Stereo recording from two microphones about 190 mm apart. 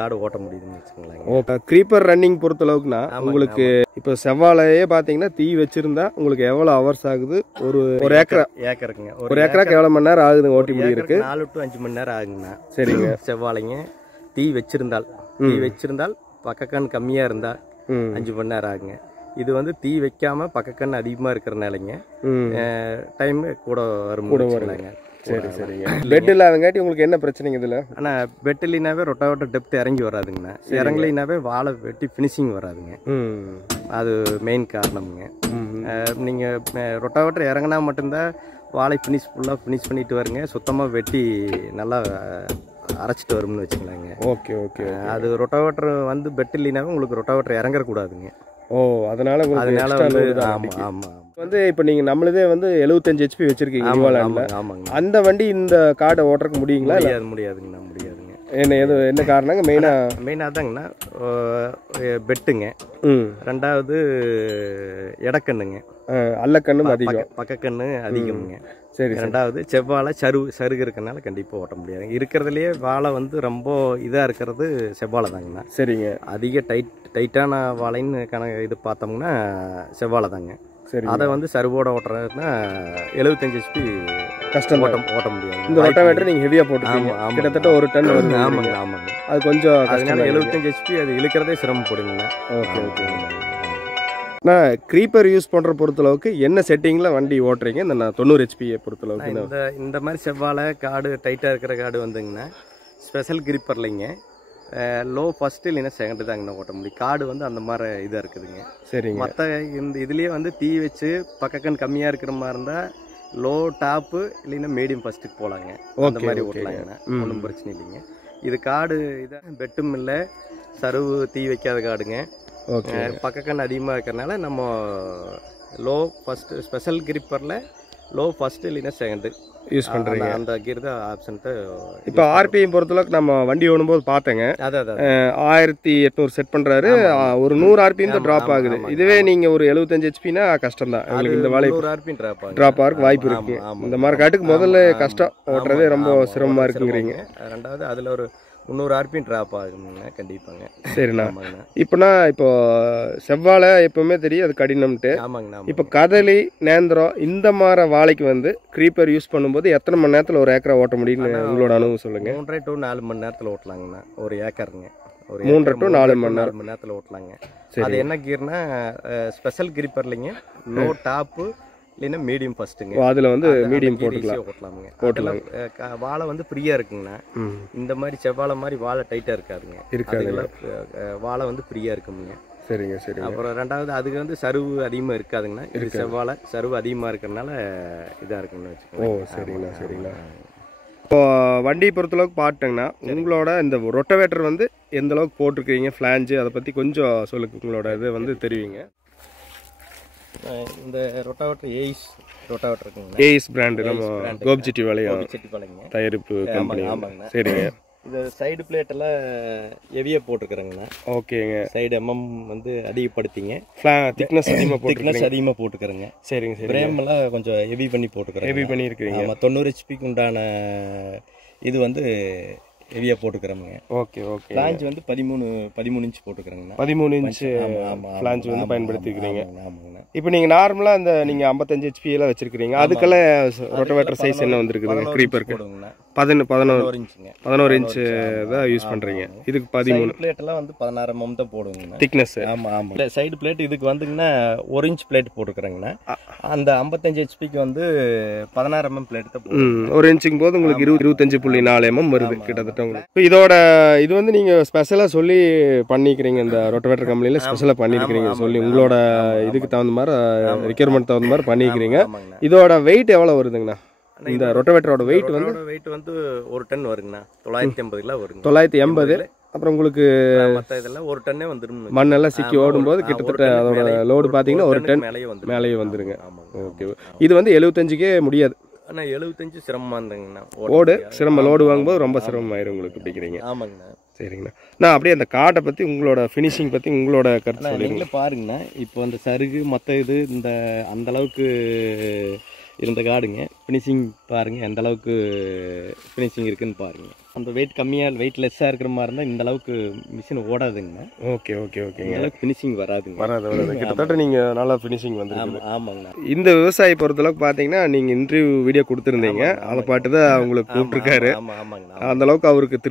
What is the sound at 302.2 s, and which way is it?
Speech, 30° left (ahead or behind).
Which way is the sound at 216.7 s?
50° right (ahead or behind).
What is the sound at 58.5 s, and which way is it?
Speech, 5° left (ahead or behind).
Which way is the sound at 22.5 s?
15° right (ahead or behind).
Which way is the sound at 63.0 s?
10° left (ahead or behind).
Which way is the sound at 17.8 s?
10° left (ahead or behind).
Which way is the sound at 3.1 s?
10° right (ahead or behind).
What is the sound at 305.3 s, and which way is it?
Speech, 25° left (ahead or behind).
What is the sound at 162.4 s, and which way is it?
Speech, 5° right (ahead or behind).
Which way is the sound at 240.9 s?
30° right (ahead or behind).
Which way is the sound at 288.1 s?
30° left (ahead or behind).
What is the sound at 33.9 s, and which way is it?
A man's voice, 15° right (ahead or behind).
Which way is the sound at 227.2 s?
50° right (ahead or behind).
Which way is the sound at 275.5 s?
5° left (ahead or behind).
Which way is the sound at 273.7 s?
15° right (ahead or behind).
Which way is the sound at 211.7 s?
40° right (ahead or behind).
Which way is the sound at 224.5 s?
45° right (ahead or behind).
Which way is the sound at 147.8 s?
10° right (ahead or behind).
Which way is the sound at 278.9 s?
15° right (ahead or behind).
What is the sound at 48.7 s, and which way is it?
Speech, 5° left (ahead or behind).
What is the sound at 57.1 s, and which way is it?
Speech, 10° right (ahead or behind).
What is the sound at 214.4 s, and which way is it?
Speech, 50° right (ahead or behind).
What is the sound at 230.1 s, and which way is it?
A man's voice, 5° right (ahead or behind).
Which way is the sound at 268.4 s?
5° left (ahead or behind).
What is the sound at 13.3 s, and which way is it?
Speech, 20° right (ahead or behind).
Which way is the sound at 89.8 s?
10° right (ahead or behind).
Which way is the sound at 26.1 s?
5° left (ahead or behind).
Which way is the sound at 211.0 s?
Centre (ahead or behind).